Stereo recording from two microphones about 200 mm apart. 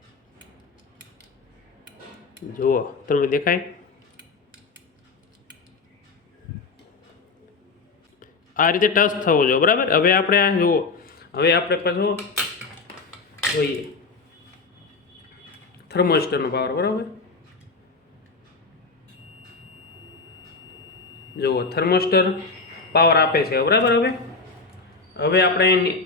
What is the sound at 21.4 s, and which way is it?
Speech, 55° left (ahead or behind).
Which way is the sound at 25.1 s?
55° left (ahead or behind).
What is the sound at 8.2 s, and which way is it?
A man's voice, 45° left (ahead or behind).